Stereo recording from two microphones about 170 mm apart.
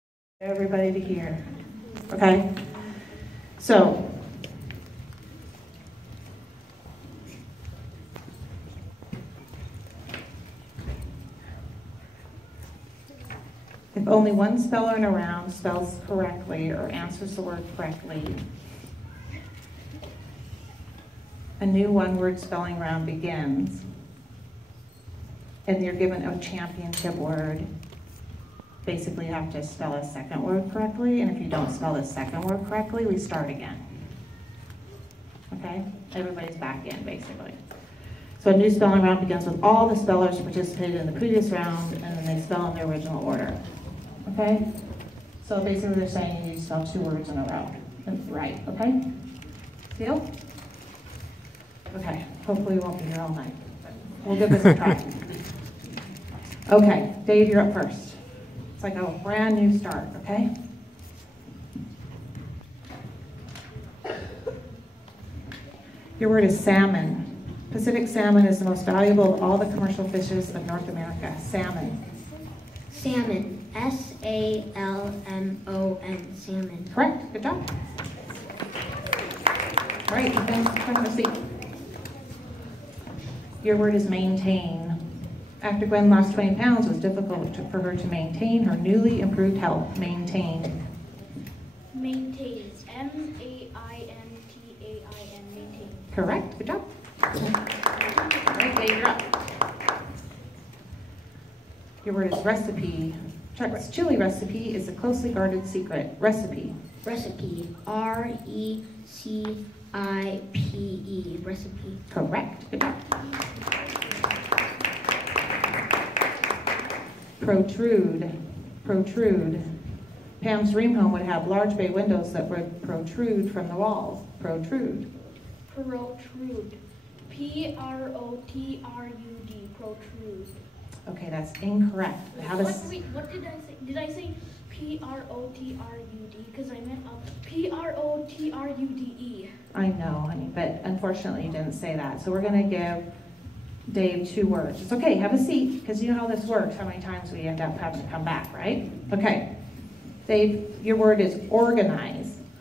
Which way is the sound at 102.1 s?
Centre (ahead or behind).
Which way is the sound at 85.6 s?
Centre (ahead or behind).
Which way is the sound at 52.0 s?
Centre (ahead or behind).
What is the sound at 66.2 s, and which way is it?
A woman's voice, centre (ahead or behind).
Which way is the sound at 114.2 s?
45° left (ahead or behind).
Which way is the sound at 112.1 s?
Centre (ahead or behind).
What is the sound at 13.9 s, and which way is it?
A woman's voice, centre (ahead or behind).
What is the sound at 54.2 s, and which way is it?
A woman's voice, 5° left (ahead or behind).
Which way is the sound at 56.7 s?
5° left (ahead or behind).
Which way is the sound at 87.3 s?
Centre (ahead or behind).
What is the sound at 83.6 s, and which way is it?
A woman's voice, centre (ahead or behind).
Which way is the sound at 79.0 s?
35° right (ahead or behind).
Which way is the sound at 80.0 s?
35° right (ahead or behind).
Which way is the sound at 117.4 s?
Centre (ahead or behind).